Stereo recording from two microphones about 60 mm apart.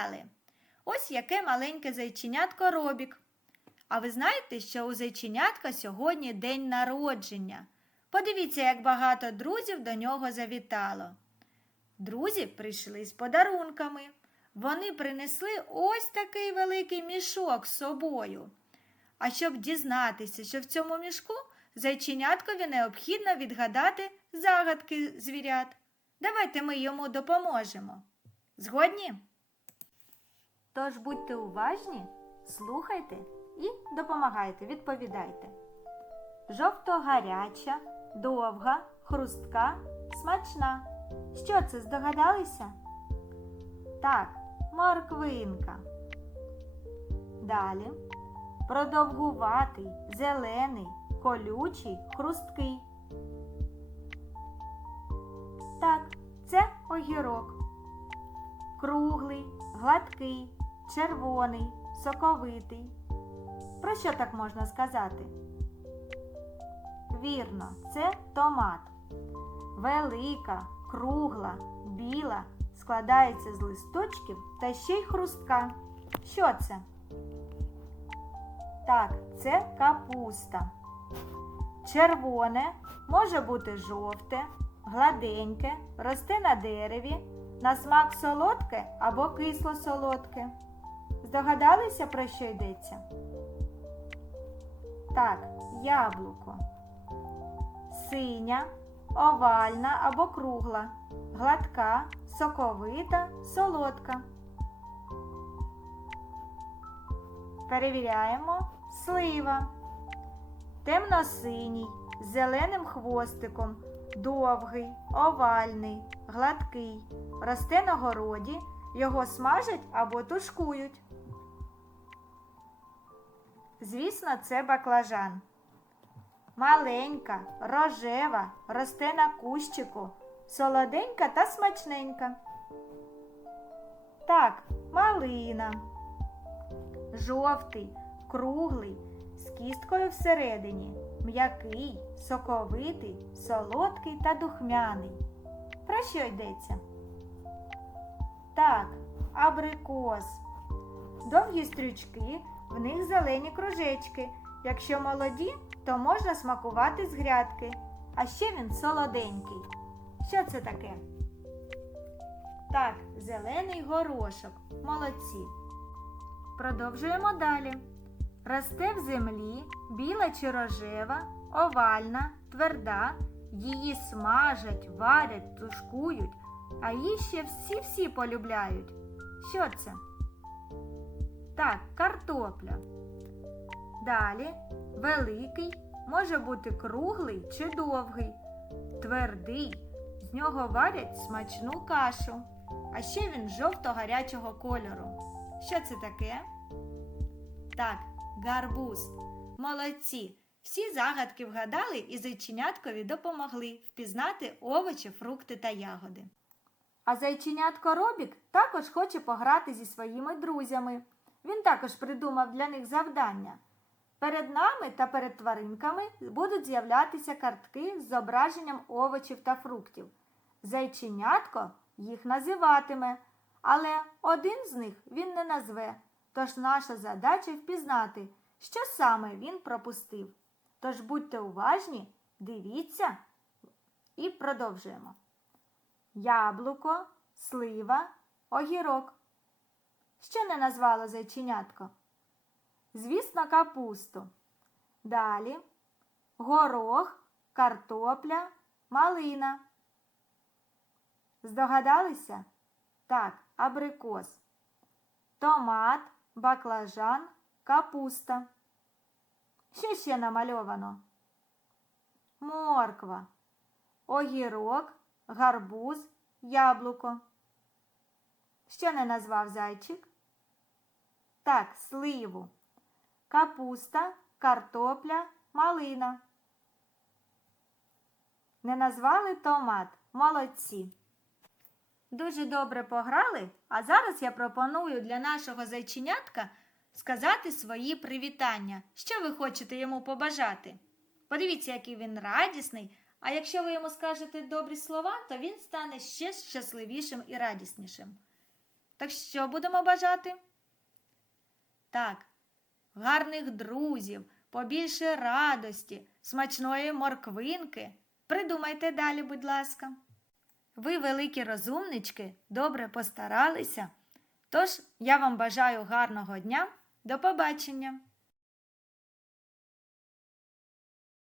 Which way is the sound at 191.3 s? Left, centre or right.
Centre.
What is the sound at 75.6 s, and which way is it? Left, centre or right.
Music, centre.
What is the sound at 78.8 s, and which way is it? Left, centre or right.
A woman's voice, left.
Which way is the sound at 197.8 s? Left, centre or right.
Centre.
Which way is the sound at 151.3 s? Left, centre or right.
Left.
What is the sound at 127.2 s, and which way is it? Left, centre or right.
A woman's voice, centre.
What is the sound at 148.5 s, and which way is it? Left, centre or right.
Speech, left.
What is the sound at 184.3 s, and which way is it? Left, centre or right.
A woman's voice, left.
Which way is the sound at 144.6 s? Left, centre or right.
Left.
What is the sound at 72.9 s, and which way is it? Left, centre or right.
A woman's voice, left.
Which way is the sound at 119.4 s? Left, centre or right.
Centre.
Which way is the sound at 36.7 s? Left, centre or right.
Left.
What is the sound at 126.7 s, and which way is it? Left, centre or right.
A woman's voice, left.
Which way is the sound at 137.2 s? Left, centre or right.
Left.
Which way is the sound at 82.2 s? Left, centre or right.
Left.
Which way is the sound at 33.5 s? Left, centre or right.
Centre.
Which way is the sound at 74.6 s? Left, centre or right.
Centre.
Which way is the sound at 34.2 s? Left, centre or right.
Centre.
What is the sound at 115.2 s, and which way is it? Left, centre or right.
Speech, left.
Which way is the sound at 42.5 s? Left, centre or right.
Centre.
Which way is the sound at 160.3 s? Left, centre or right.
Left.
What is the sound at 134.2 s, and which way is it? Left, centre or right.
A child's voice, left.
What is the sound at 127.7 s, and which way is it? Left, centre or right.
A woman's voice, left.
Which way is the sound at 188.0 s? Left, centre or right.
Centre.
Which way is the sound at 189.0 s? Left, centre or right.
Left.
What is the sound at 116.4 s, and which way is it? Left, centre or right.
A woman's voice, left.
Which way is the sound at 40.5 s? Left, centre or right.
Left.